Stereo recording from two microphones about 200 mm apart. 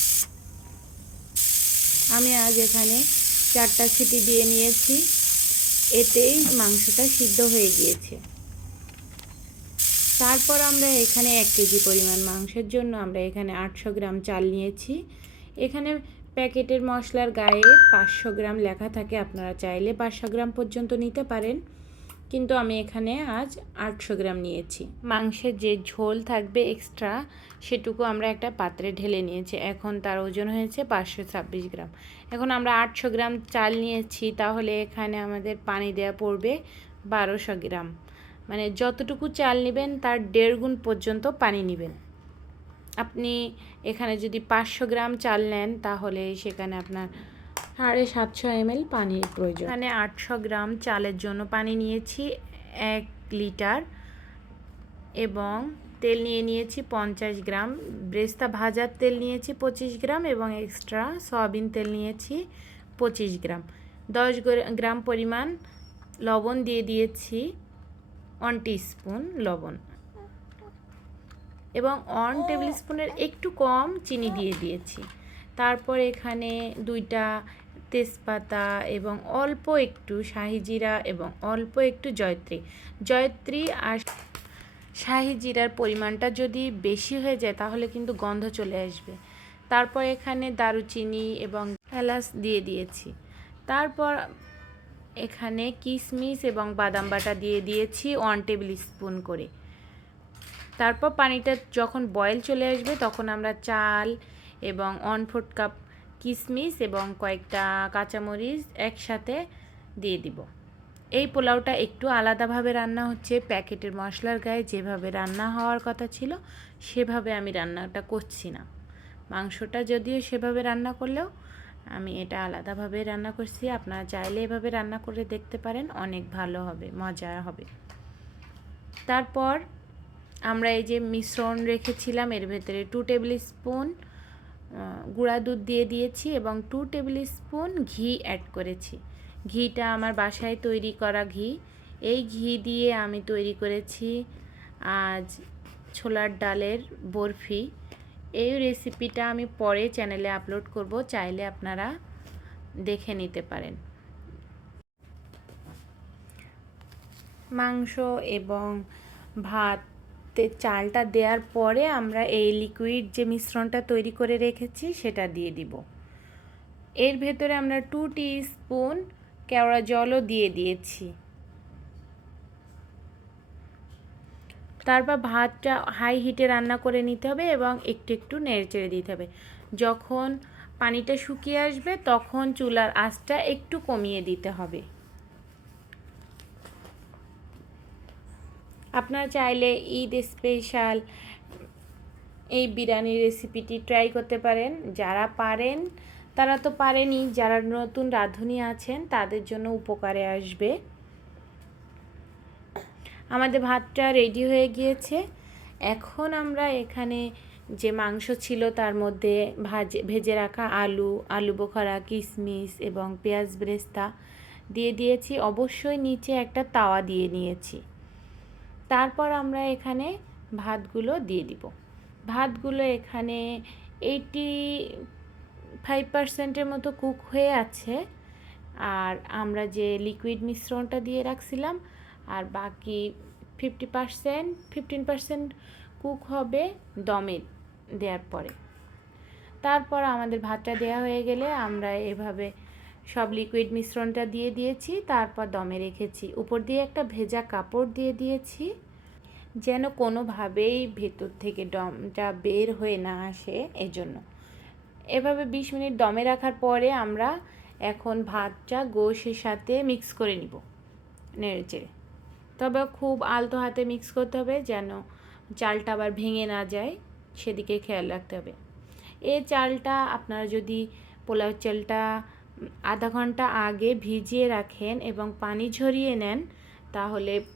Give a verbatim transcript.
আমি আজ এখানে চারটা সিটি দিয়ে নিয়েছি, এতেই মাংসটা সিদ্ধ হয়ে গিয়েছে। তারপর আমরা এখানে এক কেজি পরিমাণ মাংসের জন্য আমরা এখানে আটশো গ্রাম চাল নিয়েছি। এখানে প্যাকেটের মশলার গায়ে পাঁচশো গ্রাম লেখা থাকে, আপনারা চাইলে পাঁচশো গ্রাম পর্যন্ত নিতে পারেন, কিন্তু আমি এখানে আজ আটশো গ্রাম নিয়েছি। মাংসের যে ঝোল থাকবে এক্সট্রা সেটুকু আমরা একটা পাত্রে ঢেলে নিয়েছি। এখন তার ওজন হয়েছে পাঁচশো ছাব্বিশ গ্রাম। এখন আমরা আটশো গ্রাম চাল নিয়েছি, তাহলে এখানে আমাদের পানি দেওয়া পড়বে বারোশো গ্রাম। মানে যতটুকু চাল নেবেন তার দেড় গুণ পর্যন্ত পানি নেবেন। আপনি এখানে যদি পাঁচশো গ্রাম চাল নেন তাহলে সেখানে আপনার সাড়ে সাতশো এমএল পানির প্রয়োজন। এখানে আটশো গ্রাম চালের জন্য পানি নিয়েছি এক লিটার এবং তেল নিয়ে নিয়েছি পঞ্চাশ গ্রাম, ব্রেস্তা ভাজার তেল নিয়েছি পঁচিশ গ্রাম এবং এক্সট্রা সয়াবিন তেল নিয়েছি পঁচিশ গ্রাম। দশ গ্রাম পরিমাণ লবণ দিয়ে দিয়েছি, ওয়ান টিস্পুন লবণ এবং ওয়ান টেবিল স্পুনের একটু কম চিনি দিয়ে দিয়েছি। তারপর এখানে দুইটা তেজপাতা এবং অল্প একটু শাহি জিরা এবং অল্প একটু জয়ত্রী জয়ত্রী আর শাহি জিরার পরিমাণটা যদি বেশি হয়ে যায় তাহলে কিন্তু গন্ধ চলে আসবে। তারপর এখানে দারুচিনি এবং এলাচ দিয়ে দিয়েছি। তারপর এখানে কিশমিশ এবং বাদাম বাটা দিয়ে দিয়েছি ওয়ান টেবিল স্পুন করে। তারপর পানিটা যখন বয়েল চলে আসবে তখন আমরা চাল এবং ওয়ান ফোর্থ কাপ কিশমিশ এবং কয়েকটা কাঁচামরিচ একসাথে দিয়ে দিব। এই পোলাওটা একটু আলাদাভাবে রান্না হচ্ছে, প্যাকেটের মশলার গায়ে যেভাবে রান্না হওয়ার কথা ছিল সেভাবে আমি রান্নাটা করছি না। মাংসটা যদিও সেভাবে রান্না করলেও আমি এটা আলাদাভাবে রান্না করছি। আপনারা চাইলে এভাবে রান্না করে দেখতে পারেন, অনেক ভালো হবে, মজা হবে। তারপর আমরা এই যে মিশ্রণ রেখেছিলাম এর ভেতরে টু টেবিল স্পুন গুঁড়া দুধ দিয়ে দিয়েছি এবং টু টেবিল স্পুন ঘি অ্যাড করেছি। ঘিটা আমার বাসায় তৈরি করা ঘি, এই ঘি দিয়ে আমি তৈরি করেছি আজ ছোলার ডালের বরফি। এই রেসিপিটা আমি পরে চ্যানেলে আপলোড করব, চাইলে আপনারা দেখে নিতে পারেন। মাংস এবং ভাতে চালটা দেওয়ার পরে আমরা এই লিকুইড যে মিশ্রণটা তৈরি করে রেখেছি সেটা দিয়ে দিব। এর ভেতরে আমরা টু টিস্পুন কেওড়া জলও দিয়ে দিয়েছি। তারপর ভাতটা হাই হিটে রান্না করে নিতে হবে এবং একটু একটু নেড়েচেড়ে দিতে হবে। যখন পানিটা শুকিয়ে আসবে তখন চুলার আঁচটা একটু কমিয়ে দিতে হবে। আপনারা চাইলে ঈদ স্পেশাল এই বিরিয়ানি রেসিপিটি ট্রাই করতে পারেন। যারা পারেন তারা তো পারেনই, যারা নতুন রাঁধুনি আছেন তাদের জন্য উপকারে আসবে। আমাদের ভাতটা রেডি হয়ে গিয়েছে। এখন আমরা এখানে যে মাংস ছিল তার মধ্যে ভাজে ভেজে রাখা আলু আলু বোখারা কিশমিশ এবং পেঁয়াজ ব্রেস্তা দিয়ে দিয়েছি। অবশ্যই নিচে একটা তাওয়া দিয়ে নিয়েছি। তারপর আমরা এখানে ভাতগুলো দিয়ে দিব। ভাতগুলো এখানে এইটি ফাইভ পার্সেন্টের মতো কুক হয়ে আছে, আর আমরা যে লিকুইড মিশ্রণটা দিয়ে রাখছিলাম আর বাকি fifty percent fifteen percent cook হবে দমে দেওয়ার পরে। তারপর আমাদের ভাতটা দেওয়া হয়ে গেলে আমরা এভাবে সব লিকুইড মিশ্রণটা দিয়ে দিয়েছি। তারপর দমে রেখেছি। উপর দিয়ে একটা ভেজা কাপড় দিয়ে দিয়েছি যেন কোনোভাবেই ভেতর থেকে দমটা বের হয়ে না আসে, এজন্য। এভাবে বিশ মিনিট দমে রাখার পরে আমরা এখন ভাতটা গোশের সাথে মিক্স করে নিব নেড়ে চেড়ে। তবে খুব আলতো হাতে মিক্স করতে হবে যেন চালটা আবার ভেঙে না যায়, সেদিকে খেয়াল রাখতে হবে। এই চালটা আপনারা যদি পোলাও চালটা আধা ঘন্টা আগে ভিজিয়ে রাখেন এবং পানি ঝরিয়ে নেন তাহলে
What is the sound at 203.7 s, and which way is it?
A woman's voice, 30° left (ahead or behind).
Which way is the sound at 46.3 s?
5° right (ahead or behind).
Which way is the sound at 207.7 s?
5° left (ahead or behind).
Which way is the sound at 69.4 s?
5° right (ahead or behind).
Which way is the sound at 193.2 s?
15° right (ahead or behind).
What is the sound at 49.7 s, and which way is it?
A woman's voice, 10° right (ahead or behind).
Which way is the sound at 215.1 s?
10° right (ahead or behind).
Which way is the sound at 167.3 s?
10° right (ahead or behind).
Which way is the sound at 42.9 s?
5° right (ahead or behind).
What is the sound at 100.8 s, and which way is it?
A woman's voice, 5° right (ahead or behind).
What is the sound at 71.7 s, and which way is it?
A woman's voice, 5° right (ahead or behind).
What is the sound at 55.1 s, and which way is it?
A woman's voice, 5° right (ahead or behind).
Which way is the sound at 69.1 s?
Centre (ahead or behind).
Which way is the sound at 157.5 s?
10° right (ahead or behind).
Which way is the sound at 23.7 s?
Centre (ahead or behind).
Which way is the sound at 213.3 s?
10° right (ahead or behind).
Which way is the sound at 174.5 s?
5° right (ahead or behind).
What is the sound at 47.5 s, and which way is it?
Speech, 20° left (ahead or behind).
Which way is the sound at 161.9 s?
10° right (ahead or behind).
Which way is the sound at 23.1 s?
5° right (ahead or behind).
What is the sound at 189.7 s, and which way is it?
A woman's voice, 25° left (ahead or behind).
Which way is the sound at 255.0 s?
10° right (ahead or behind).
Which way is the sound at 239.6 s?
5° right (ahead or behind).